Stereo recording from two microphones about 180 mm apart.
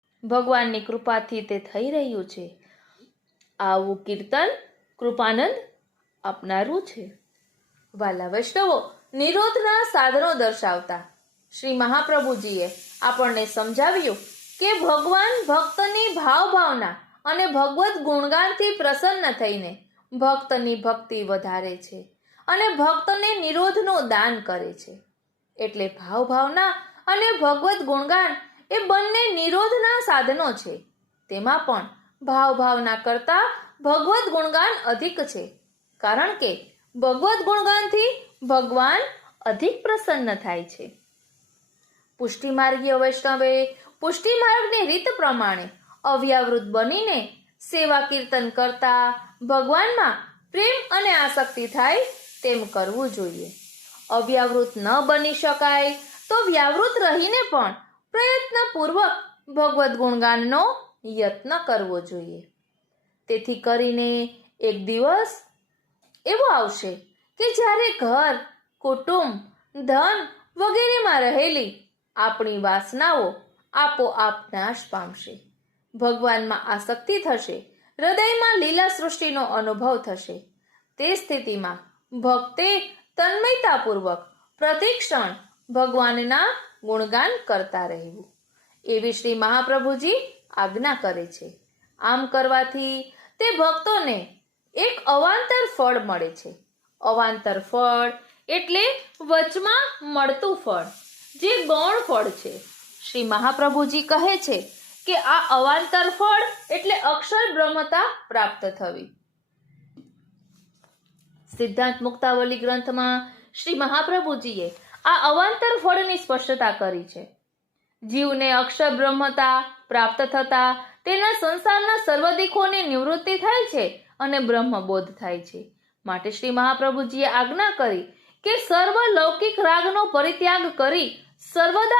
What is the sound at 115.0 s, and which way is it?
A woman's voice, centre (ahead or behind).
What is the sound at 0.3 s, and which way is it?
A woman's voice, centre (ahead or behind).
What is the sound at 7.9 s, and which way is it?
A woman's voice, 20° left (ahead or behind).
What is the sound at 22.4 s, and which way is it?
A woman's voice, 15° left (ahead or behind).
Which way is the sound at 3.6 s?
Centre (ahead or behind).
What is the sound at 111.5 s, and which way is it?
A woman's voice, 10° left (ahead or behind).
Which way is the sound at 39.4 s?
Centre (ahead or behind).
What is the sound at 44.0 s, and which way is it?
A woman's voice, 15° left (ahead or behind).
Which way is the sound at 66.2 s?
20° left (ahead or behind).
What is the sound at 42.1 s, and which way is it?
A woman's voice, 15° left (ahead or behind).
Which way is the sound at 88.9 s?
15° left (ahead or behind).